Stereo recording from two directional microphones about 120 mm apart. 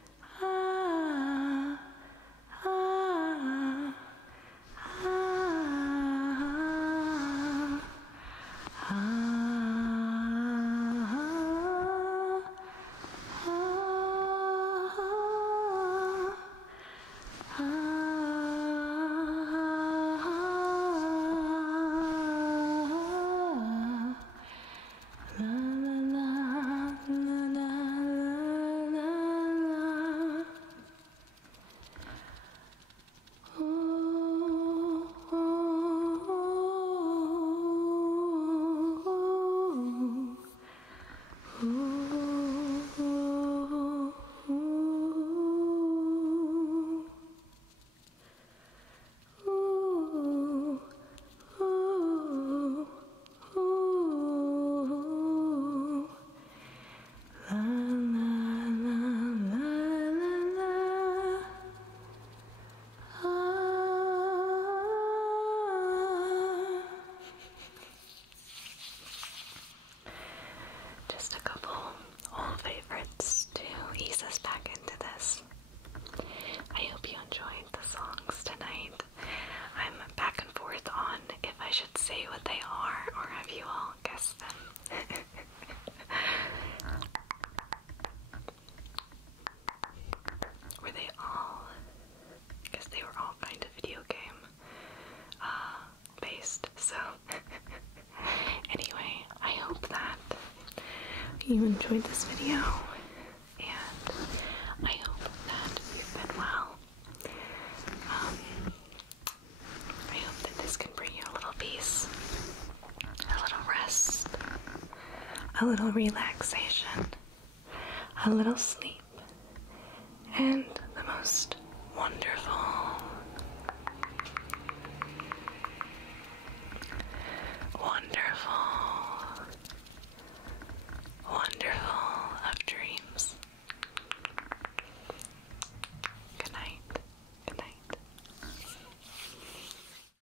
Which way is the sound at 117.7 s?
10° right (ahead or behind).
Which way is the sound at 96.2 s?
5° right (ahead or behind).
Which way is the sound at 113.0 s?
90° right.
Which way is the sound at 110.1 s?
40° left (ahead or behind).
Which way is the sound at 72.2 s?
10° left (ahead or behind).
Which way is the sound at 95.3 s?
Centre (ahead or behind).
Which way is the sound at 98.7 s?
65° right (ahead or behind).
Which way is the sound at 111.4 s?
5° left (ahead or behind).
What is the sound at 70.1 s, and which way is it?
Whispering, 10° right (ahead or behind).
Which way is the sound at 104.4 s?
30° right (ahead or behind).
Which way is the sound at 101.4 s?
30° left (ahead or behind).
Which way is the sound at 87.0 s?
90° right.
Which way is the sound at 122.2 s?
60° left (ahead or behind).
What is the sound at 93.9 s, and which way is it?
Whispering, centre (ahead or behind).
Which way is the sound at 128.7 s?
80° right.